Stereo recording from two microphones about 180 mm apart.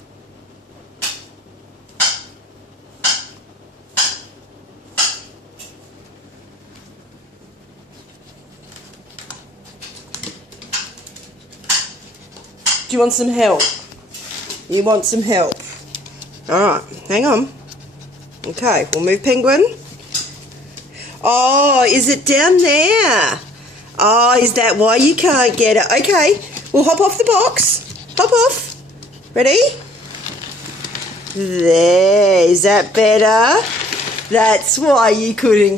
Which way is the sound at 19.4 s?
10° right (ahead or behind).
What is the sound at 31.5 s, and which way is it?
Speech, 5° right (ahead or behind).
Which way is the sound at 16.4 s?
5° right (ahead or behind).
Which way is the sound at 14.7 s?
20° right (ahead or behind).